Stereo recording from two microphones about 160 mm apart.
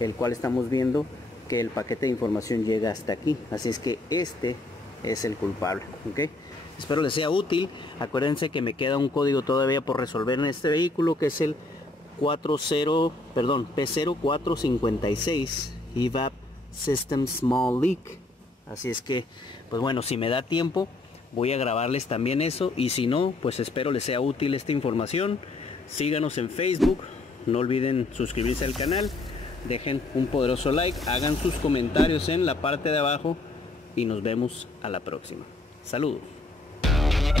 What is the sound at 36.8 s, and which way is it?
Music, centre (ahead or behind).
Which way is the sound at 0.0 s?
20° left (ahead or behind).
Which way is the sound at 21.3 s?
40° left (ahead or behind).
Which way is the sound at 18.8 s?
30° left (ahead or behind).